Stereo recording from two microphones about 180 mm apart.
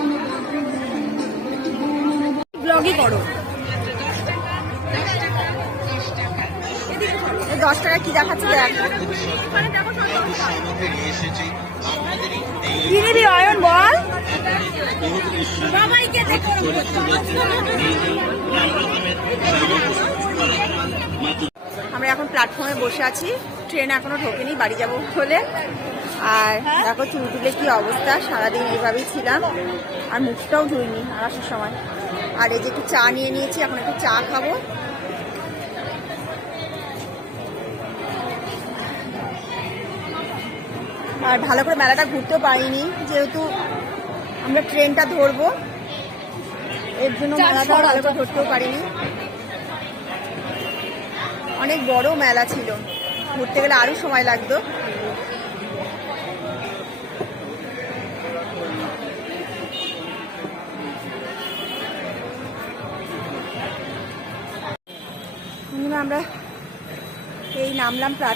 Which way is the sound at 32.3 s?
20° right (ahead or behind).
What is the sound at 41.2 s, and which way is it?
A woman's voice, 20° right (ahead or behind).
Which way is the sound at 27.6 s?
Centre (ahead or behind).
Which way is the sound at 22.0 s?
Centre (ahead or behind).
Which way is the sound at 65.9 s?
10° right (ahead or behind).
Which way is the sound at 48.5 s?
20° right (ahead or behind).